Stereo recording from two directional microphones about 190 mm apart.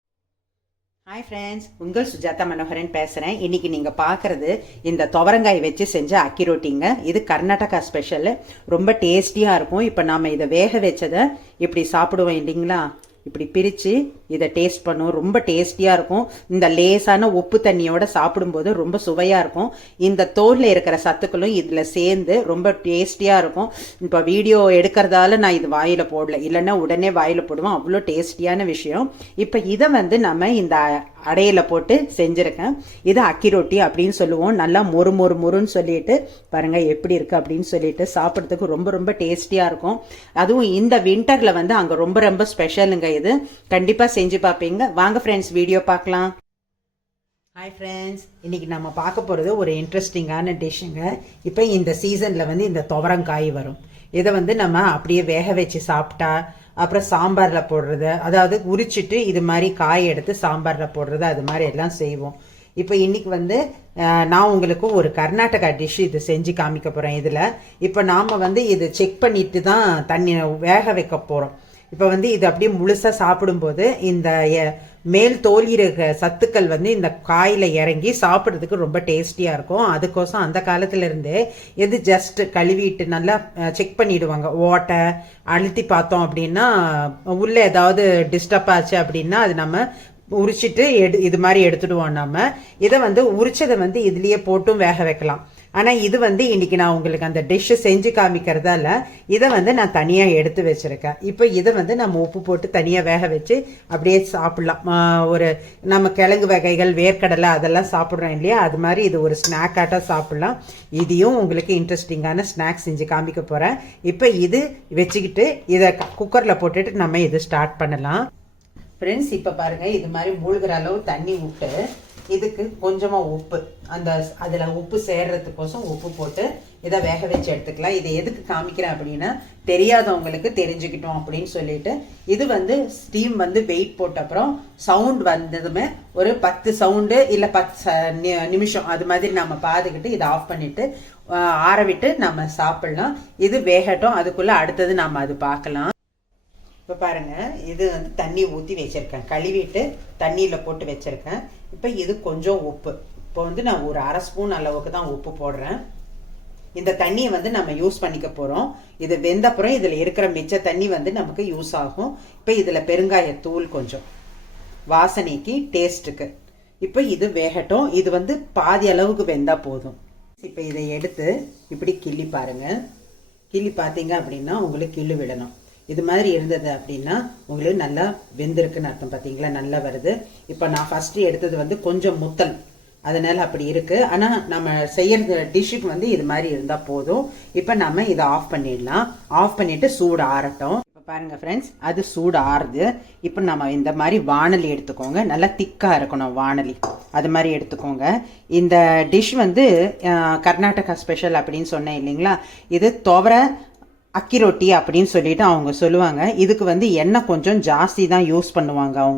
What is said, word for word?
Hi friends, உங்கள் சுஜாதா மனோகரன் பேசுகிறேன். இன்றைக்கி நீங்கள் பார்க்குறது இந்த துவரங்காய் வச்சு செஞ்ச அக்கி ரொட்டிங்க. இது கர்நாடகா ஸ்பெஷல், ரொம்ப டேஸ்டியாக இருக்கும். இப்போ நாம் இதை வேக வச்சதை இப்படி சாப்பிடுவோம் இல்லைங்களா, இப்படி பிரித்து இதை டேஸ்ட் பண்ணுவோம். ரொம்ப டேஸ்டியாக இருக்கும். இந்த லேசான உப்பு தண்ணியோட சாப்பிடும்போது ரொம்ப சுவையாக இருக்கும். இந்த தோலில் இருக்கிற சத்துக்களும் இதில் சேர்ந்து ரொம்ப டேஸ்டியாக இருக்கும். இப்போ வீடியோ எடுக்கிறதால நான் இது வாயில் போடல, இல்லைன்னா உடனே வாயில் போடுவோம். அவ்வளோ டேஸ்டியான விஷயம். இப்போ இதை வந்து நம்ம இந்த அடையில் போட்டு செஞ்சுருக்கேன். இது அக்கி ரொட்டி அப்படின்னு சொல்லுவோம். நல்லா மொறு மொறு மொறுன்னு சொல்லிட்டு பாருங்கள் எப்படி இருக்குது அப்படின்னு சொல்லிட்டு சாப்பிட்றதுக்கு ரொம்ப ரொம்ப டேஸ்டியாக இருக்கும். அதுவும் இந்த வின்டரில் வந்து அங்கே ரொம்ப ரொம்ப ஸ்பெஷலுங்க. இது கண்டிப்பாக செஞ்சு பார்ப்பீங்க. வாங்க ஃப்ரெண்ட்ஸ், வீடியோ பார்க்கலாம். ஹாய் ஃப்ரெண்ட்ஸ், இன்றைக்கி நம்ம பார்க்க போகிறது ஒரு இன்ட்ரெஸ்டிங்கான டிஷ்ஷுங்க. இப்போ இந்த சீசனில் வந்து இந்த துவரங்காய் வரும். இதை வந்து நம்ம அப்படியே வேக வச்சு சாப்பிட்டா, அப்புறம் சாம்பாரில் போடுறது, அதாவது உரிச்சிட்டு இது மாதிரி காய் எடுத்து சாம்பாரில் போடுறது, அது மாதிரி எல்லாம் செய்வோம். இப்போ இன்றைக்கி வந்து நான் உங்களுக்கு ஒரு கர்நாடகா டிஷ் இது செஞ்சு காமிக்க போகிறேன். இதில் இப்போ நாம் வந்து இது செக் பண்ணிட்டு தான் தண்ணி வேக வைக்க போகிறோம். இப்போ வந்து இது அப்படியே முழுசாக சாப்பிடும்போது இந்த மேல் தோல் இருக்க சத்துக்கள் வந்து இந்த காயில் இறங்கி சாப்பிட்றதுக்கு ரொம்ப டேஸ்டியாக இருக்கும். அதுக்கோசம் அந்த காலத்துலேருந்தே இது ஜஸ்ட் கழுவிட்டு நல்லா செக் பண்ணிவிடுவாங்க. ஓட்டை அழுத்தி பார்த்தோம் அப்படின்னா உள்ளே ஏதாவது டிஸ்டர்ப் ஆச்சு அப்படின்னா அது நம்ம உரிச்சிட்டு எடு இது மாதிரி எடுத்துடுவோம். நம்ம இதை வந்து உரிச்சதை வந்து இதுலேயே போட்டும் வேக வைக்கலாம். ஆனால் இது வந்து இன்னைக்கு நான் உங்களுக்கு அந்த டிஷ்ஷை செஞ்சு காமிக்கிறதால இதை வந்து நான் தனியாக எடுத்து வச்சுருக்கேன். இப்போ இதை வந்து நம்ம உப்பு போட்டு தனியாக வேக வச்சு அப்படியே சாப்பிட்லாம். ஒரு நம்ம கிழங்கு வகைகள், வேர்க்கடலை அதெல்லாம் சாப்பிட்றோம் இல்லையா, அது மாதிரி இது ஒரு ஸ்நாக்காட்டாக சாப்பிட்லாம். இதையும் உங்களுக்கு இன்ட்ரெஸ்டிங்கான ஸ்நாக்ஸ் செஞ்சு காமிக்க போகிறேன். இப்போ இது வச்சுக்கிட்டு இதை குக்கரில் போட்டுட்டு நம்ம இது ஸ்டார்ட் பண்ணலாம். ஃப்ரெண்ட்ஸ், இப்போ பாருங்கள், இது மாதிரி மூழ்கிற அளவு தண்ணி விட்டு இதுக்கு கொஞ்சமாக உப்பு, அந்த அதில் உப்பு சேர்றதுக்கோசம் உப்பு போட்டு இதை வேக வச்சு எடுத்துக்கலாம். இதை எதுக்கு காமிக்கிறேன் அப்படின்னா தெரியாதவங்களுக்கு தெரிஞ்சுக்கிட்டோம் அப்படின்னு சொல்லிட்டு. இது வந்து ஸ்டீம் வந்து வெயிட் போட்ட அப்புறம் சவுண்ட் வந்ததுமே ஒரு பத்து சவுண்டு இல்லை பத்து நிமிஷம் அது மாதிரி நம்ம பார்த்துக்கிட்டு இதை ஆஃப் பண்ணிட்டு ஆற விட்டு நம்ம சாப்பிட்லாம். இது வேகட்டும், அதுக்குள்ளே அடுத்தது நம்ம அது பார்க்கலாம். இப்போ பாருங்கள், இது வந்து தண்ணி ஊற்றி வச்சுருக்கேன், கழுவிட்டு தண்ணியில் போட்டு வச்சுருக்கேன். இப்போ இது கொஞ்சம் உப்பு, இப்போ வந்து நான் ஒரு அரை ஸ்பூன் அளவுக்கு தான் உப்பு போடுறேன். இந்த தண்ணியை வந்து நம்ம யூஸ் பண்ணிக்க போகிறோம். இது வெந்தப்புறம் இதில் இருக்கிற மிச்ச தண்ணி வந்து நமக்கு யூஸ் ஆகும். இப்போ இதில் பெருங்காயத்தூள் கொஞ்சம் வாசனைக்கு, டேஸ்ட்டுக்கு. இப்போ இது வேகட்டும். இது வந்து பாதி அளவுக்கு வெந்தால் போதும். இப்போ இதை எடுத்து இப்படி கிள்ளி பாருங்கள். கிள்ளி பார்த்தீங்க அப்படின்னா உங்களுக்கு கிள்ளு விடணும். இது மாதிரி இருந்தது அப்படின்னா உங்களுக்கு நல்லா வெந்திருக்குன்னு அர்த்தம். பார்த்தீங்களா, நல்லா வருது. இப்போ நான் ஃபஸ்ட்டு எடுத்தது வந்து கொஞ்சம் முத்தல், அதனால அப்படி இருக்குது. ஆனால் நம்ம செய்யறது டிஷ்ஷுக்கு வந்து இது மாதிரி இருந்தால் போதும். இப்போ நம்ம இதை ஆஃப் பண்ணிடலாம். ஆஃப் பண்ணிவிட்டு சூடு ஆறட்டும். இப்போ பாருங்கள் ஃப்ரெண்ட்ஸ், அது சூடு ஆறுது. இப்போ நம்ம இந்த மாதிரி வானலி எடுத்துக்கோங்க. நல்லா திக்காக இருக்கணும் வானலி, அது மாதிரி எடுத்துக்கோங்க. இந்த டிஷ் வந்து கர்நாடகா ஸ்பெஷல் அப்படின்னு சொன்னேன் இல்லைங்களா. இது துவரை அக்கி ரொட்டி அப்படின்னு சொல்லிட்டு அவங்க சொல்லுவாங்க. இதுக்கு வந்து எண்ணெய் கொஞ்சம் ஜாஸ்தி தான் யூஸ் பண்ணுவாங்க அவங்க.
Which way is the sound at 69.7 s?
15° left (ahead or behind).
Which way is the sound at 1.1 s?
Centre (ahead or behind).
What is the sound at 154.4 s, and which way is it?
Speech, 35° left (ahead or behind).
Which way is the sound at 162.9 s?
35° left (ahead or behind).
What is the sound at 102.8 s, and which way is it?
Speech, 10° left (ahead or behind).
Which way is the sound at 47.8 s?
15° right (ahead or behind).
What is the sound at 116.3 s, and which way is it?
Speech, 15° left (ahead or behind).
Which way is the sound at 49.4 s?
10° left (ahead or behind).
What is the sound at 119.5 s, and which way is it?
A woman's voice, 20° left (ahead or behind).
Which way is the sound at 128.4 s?
15° left (ahead or behind).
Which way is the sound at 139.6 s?
15° left (ahead or behind).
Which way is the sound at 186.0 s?
15° left (ahead or behind).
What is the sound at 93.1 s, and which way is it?
Speech, 10° left (ahead or behind).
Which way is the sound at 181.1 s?
30° left (ahead or behind).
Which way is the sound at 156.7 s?
35° left (ahead or behind).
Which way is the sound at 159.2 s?
35° left (ahead or behind).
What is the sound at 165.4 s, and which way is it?
Speech, 35° left (ahead or behind).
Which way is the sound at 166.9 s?
30° left (ahead or behind).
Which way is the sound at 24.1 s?
Centre (ahead or behind).